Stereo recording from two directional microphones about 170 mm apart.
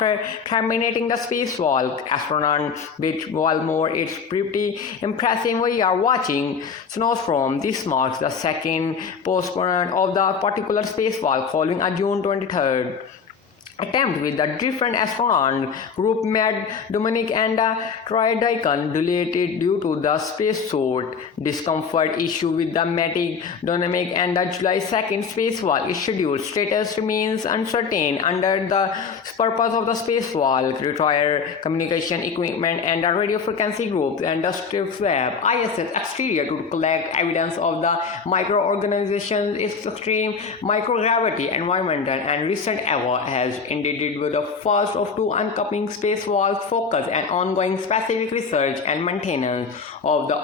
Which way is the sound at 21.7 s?
30° left (ahead or behind).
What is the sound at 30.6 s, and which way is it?
A man's voice, 30° left (ahead or behind).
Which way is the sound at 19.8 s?
50° left (ahead or behind).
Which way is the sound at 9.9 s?
50° left (ahead or behind).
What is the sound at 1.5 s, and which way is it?
A man's voice, 45° left (ahead or behind).